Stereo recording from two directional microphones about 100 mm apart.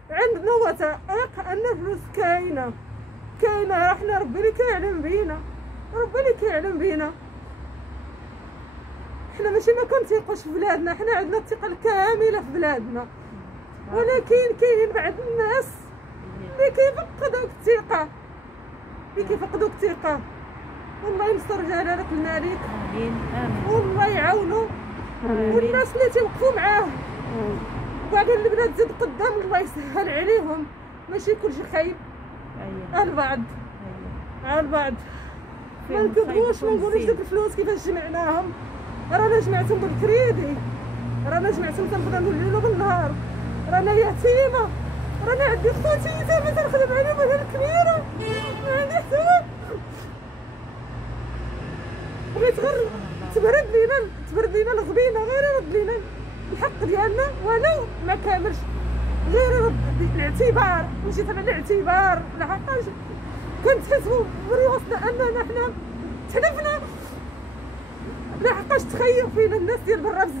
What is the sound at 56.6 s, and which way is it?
Bow-wow, 35° right (ahead or behind).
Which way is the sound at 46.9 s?
40° right (ahead or behind).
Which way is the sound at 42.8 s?
30° right (ahead or behind).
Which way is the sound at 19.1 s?
30° right (ahead or behind).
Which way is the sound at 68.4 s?
30° right (ahead or behind).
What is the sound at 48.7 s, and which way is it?
Music, 45° right (ahead or behind).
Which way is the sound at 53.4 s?
35° right (ahead or behind).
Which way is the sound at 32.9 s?
45° right (ahead or behind).